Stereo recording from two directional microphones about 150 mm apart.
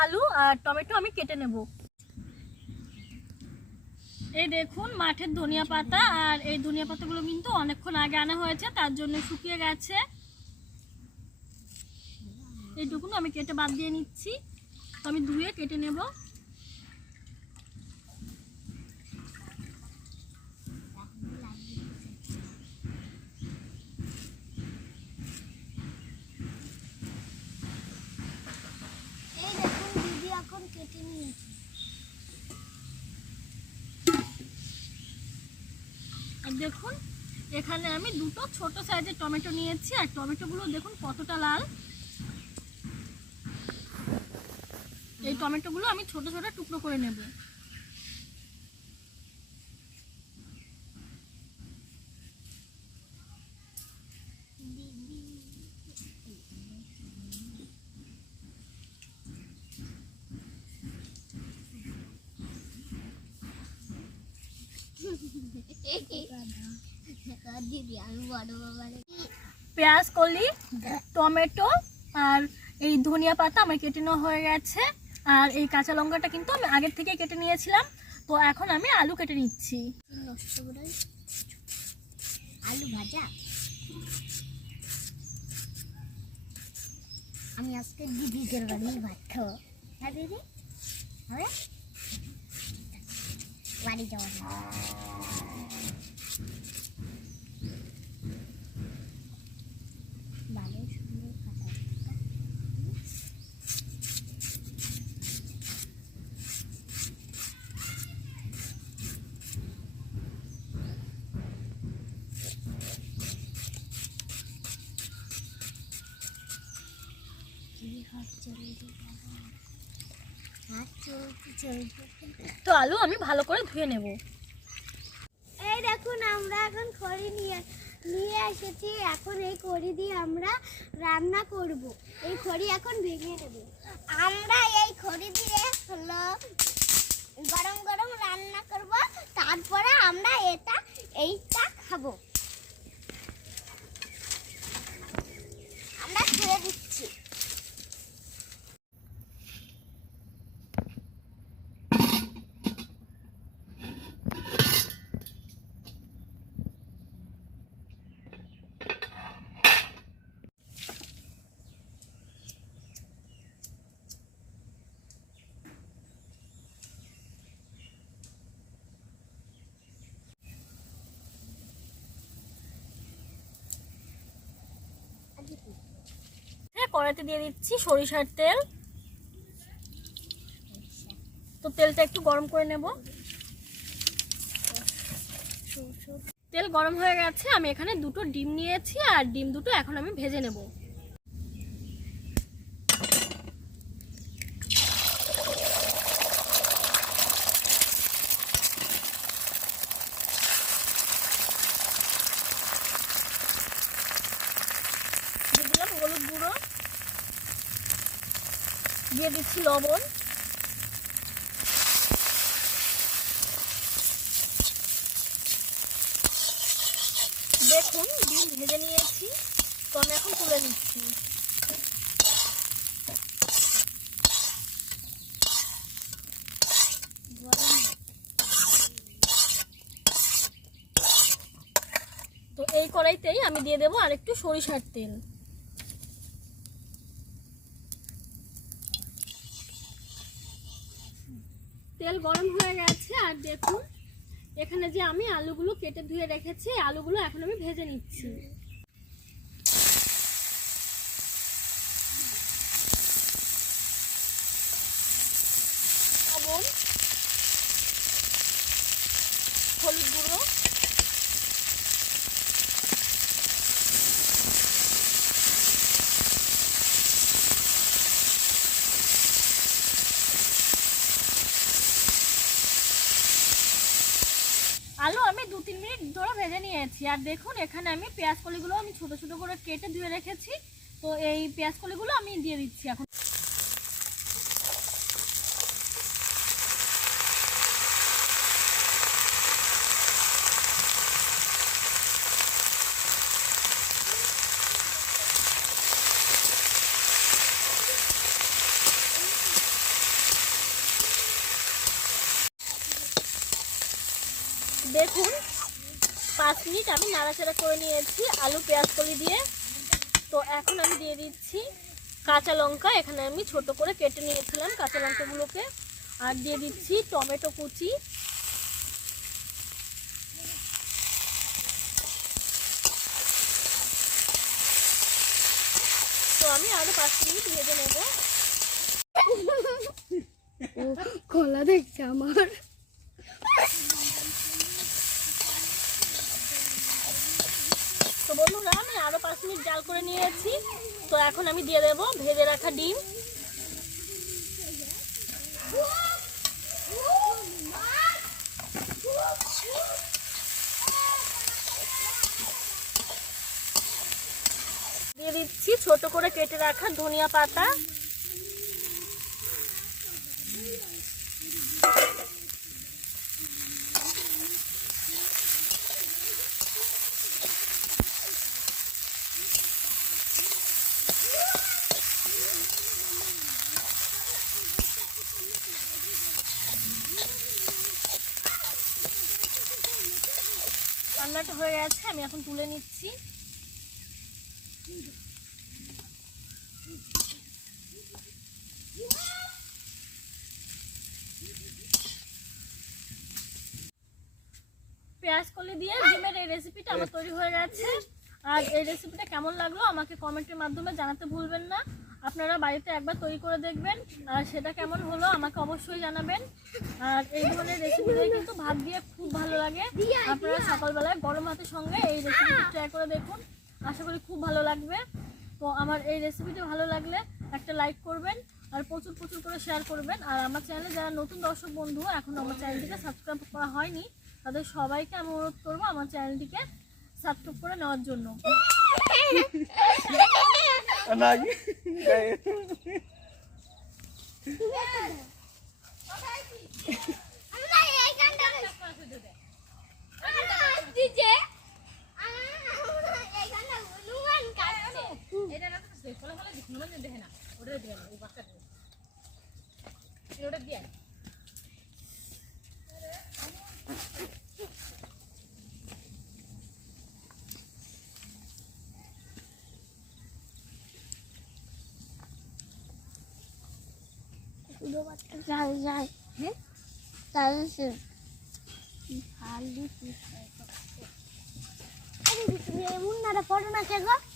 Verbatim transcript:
আলু আর টমেটো আমি কেটে নেব। এই দেখুন মাঠের ধনিয়া পাতা, আর এই ধনিয়া পাতাগুলো কিন্তু অনেকক্ষণ আগে আনা হয়েছে, তার জন্য শুকিয়ে গেছে। এইটুকুন আমি কেটে বাদ দিয়ে নিচ্ছি, তো আমি ধুয়ে কেটে নেব। এই দেখুন দিদি এখন কেটে নিয়েছে। আর দেখুন এখানে আমি দুটো ছোট সাইজের টমেটো নিয়েছি, আর টমেটোগুলো দেখুন কতটা লাল। এই টমেটোগুলো আমি ছোট ছোট টুকরো করে নেব। পেঁয়াজ কলি, টমেটো আর এই ধনিয়া পাতা আমার কেটে নেওয়া হয়ে গেছে, আর এই কাঁচা লঙ্কাটা কিন্তু আমি আগের থেকে কেটে নিয়েছিলাম। তো এখন আমি আলু কেটে নিচ্ছি। আলু ভাজা আমি আজকে দিদিদের বাড়ি ভাত খাবো। হ্যাঁ দিদি, হবে বাড়ি যাওয়া তো আলু আমি ভালো করে ধুয়ে নেব। এই দেখুন আমরা এখন খড়ি নিয়ে নিয়ে এসেছি, এখন এই খড়ি দিয়ে আমরা রান্না করব। এই খড়ি এখন ভেঙে নেব। আমরা এই খড়ি দিয়ে হলো গরম গরম রান্না করব, তারপরে আমরা এটা এইটা খাবো। আমরা ছেড়ে দিচ্ছি। কড়াইতে দিয়ে দিচ্ছি সরিষার তেল। তো তেলটা একটু গরম করে নেব। তেল গরম হয়ে গেছে, আমি এখানে দুটো ডিম নিয়েছি, আর ডিম দুটো এখন আমি ভেজে নেব। হলুদ গুঁড়ো দিয়ে দিচ্ছি, লবণ, দেখুন ডিম ভেজে নিয়েছি। তো আমি এখন তুলে নিচ্ছি। তো এই কড়াইতেই আমি দিয়ে দেবো আরেকটু সরিষার তেল। তেল গরম হয়ে গেছে, আর দেখুন এখানে যে আমি আলুগুলো কেটে ধুয়ে রেখেছি, আলুগুলো এখন আমি ভেজে নিচ্ছি। লবণ, হলুদ গুঁড়ো, আলু আমি দু তিন মিনিট ধরে ভেজে নিয়েছি। আর দেখুন এখানে আমি পেঁয়াজ কলিগুলো আমি ছোট ছোট করে কেটে ধুয়ে রেখেছি। তো এই পেঁয়াজ কলিগুলো আমি দিয়ে দিচ্ছি এখন। দেখুন পাঁচ মিনিট আমি নাড়াচাড়া করে নিয়েছি আলু পেঁয়াজ কলি দিয়ে। তো এখন আমি দিয়ে দিচ্ছি কাঁচা লঙ্কা, এখানে আমি ছোট করে কেটে নিয়েছিলাম কাঁচা লঙ্কাগুলোকে। আর দিয়ে দিচ্ছি টমেটো কুচি, তো আমি আরো পাঁচ মিনিট ভেজে নেব। কলা দেখছে আমার। তো বন্ধুরা আমি আরো পাঁচ মিনিট জাল করে নিয়েছি। তো এখন আমি দিয়ে দেব ভেজে রাখা ডিম। দিয়ে দিচ্ছি ছোট করে কেটে রাখা ধনিয়া পাতা। রান্নাটা হয়ে গেছে, আমি এখন তুলে নিচ্ছি। পেঁয়াজ কলি দিয়ে ডিমের এই রেসিপিটা আমার তৈরি হয়ে গেছে। আর এই রেসিপিটা কেমন লাগলো আমাকে কমেন্টের মাধ্যমে জানাতে ভুলবেন না। আপনারা বাড়িতে একবার তৈরি করে দেখবেন, আর সেটা কেমন হলো আমাকে অবশ্যই জানাবেন। আর এই ধরনের রেসিপিগুলো কিন্তু ভাত দিয়ে খুব ভালো লাগে। আপনারা সকালবেলায় গরম ভাতের সঙ্গে এই রেসিপিটা ট্রাই করে দেখুন, আশা করি খুব ভালো লাগবে। তো আমার এই রেসিপিটা ভালো লাগলে একটা লাইক করবেন আর প্রচুর প্রচুর করে শেয়ার করবেন। আর আমার চ্যানেলে যারা নতুন দর্শক বন্ধু এখনও আমার চ্যানেলটিকে সাবস্ক্রাইব করা হয়নি, তাদের সবাইকে আমি অনুরোধ করবো আমার চ্যানেলটিকে সাবস্ক্রাইব করে নেওয়ার জন্য। যায় যায় হ্যাঁ তাহলে ভালো এমন না পড়ো না কেন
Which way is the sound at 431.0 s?
5° right (ahead or behind).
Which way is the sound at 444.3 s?
35° left (ahead or behind).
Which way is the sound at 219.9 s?
5° left (ahead or behind).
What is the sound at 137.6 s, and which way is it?
A child's voice, 15° left (ahead or behind).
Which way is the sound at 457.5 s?
25° left (ahead or behind).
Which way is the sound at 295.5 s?
20° left (ahead or behind).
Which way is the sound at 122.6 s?
5° right (ahead or behind).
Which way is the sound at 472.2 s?
15° right (ahead or behind).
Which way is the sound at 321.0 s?
40° left (ahead or behind).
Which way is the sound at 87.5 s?
90° left.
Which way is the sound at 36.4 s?
10° left (ahead or behind).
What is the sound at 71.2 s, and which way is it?
A woman's voice, 20° left (ahead or behind).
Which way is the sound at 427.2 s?
20° left (ahead or behind).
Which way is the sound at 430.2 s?
40° left (ahead or behind).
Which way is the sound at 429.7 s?
45° left (ahead or behind).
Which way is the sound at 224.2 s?
10° left (ahead or behind).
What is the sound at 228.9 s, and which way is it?
Stir, 5° left (ahead or behind).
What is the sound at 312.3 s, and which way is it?
Speech, 25° left (ahead or behind).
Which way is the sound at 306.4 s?
25° left (ahead or behind).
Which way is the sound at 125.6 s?
10° left (ahead or behind).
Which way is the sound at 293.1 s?
25° left (ahead or behind).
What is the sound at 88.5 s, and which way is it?
Speech, 75° left (ahead or behind).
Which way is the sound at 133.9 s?
15° left (ahead or behind).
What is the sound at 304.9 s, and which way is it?
Speech, 25° left (ahead or behind).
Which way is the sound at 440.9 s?
40° left (ahead or behind).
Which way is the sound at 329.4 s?
90° left.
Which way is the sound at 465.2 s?
15° left (ahead or behind).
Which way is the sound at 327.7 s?
25° left (ahead or behind).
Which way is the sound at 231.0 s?
10° left (ahead or behind).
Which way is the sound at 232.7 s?
25° left (ahead or behind).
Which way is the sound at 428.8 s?
40° left (ahead or behind).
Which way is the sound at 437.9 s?
40° left (ahead or behind).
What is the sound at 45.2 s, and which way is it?
Speech, 10° left (ahead or behind).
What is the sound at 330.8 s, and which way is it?
Speech, 60° left (ahead or behind).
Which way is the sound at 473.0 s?
10° right (ahead or behind).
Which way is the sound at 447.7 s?
20° left (ahead or behind).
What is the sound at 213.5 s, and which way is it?
Frying, centre (ahead or behind).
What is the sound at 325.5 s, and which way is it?
Frying, 25° left (ahead or behind).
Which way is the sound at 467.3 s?
20° left (ahead or behind).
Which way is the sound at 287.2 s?
15° left (ahead or behind).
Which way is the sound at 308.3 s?
25° left (ahead or behind).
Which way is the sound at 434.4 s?
20° right (ahead or behind).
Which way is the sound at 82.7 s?
75° left (ahead or behind).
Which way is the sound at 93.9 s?
35° left (ahead or behind).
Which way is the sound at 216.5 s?
5° left (ahead or behind).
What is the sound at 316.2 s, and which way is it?
Speech, 20° left (ahead or behind).